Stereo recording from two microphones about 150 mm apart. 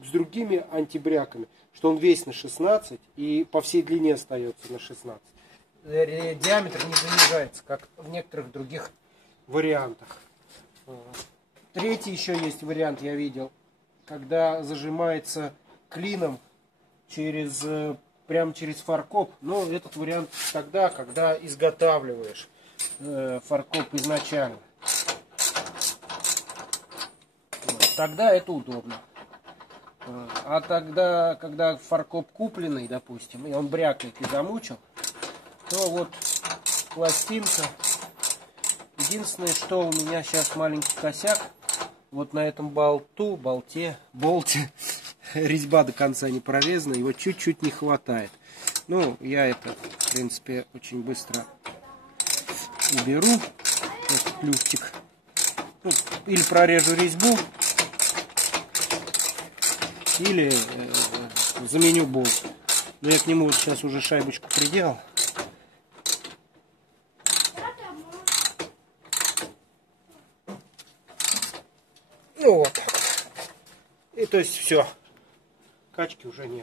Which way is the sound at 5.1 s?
10° right (ahead or behind).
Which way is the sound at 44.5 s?
65° right (ahead or behind).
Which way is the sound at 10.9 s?
5° right (ahead or behind).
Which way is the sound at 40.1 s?
20° right (ahead or behind).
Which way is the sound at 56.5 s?
85° right.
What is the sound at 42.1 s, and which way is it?
Speech, 35° right (ahead or behind).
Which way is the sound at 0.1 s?
40° right (ahead or behind).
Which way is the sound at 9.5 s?
60° right (ahead or behind).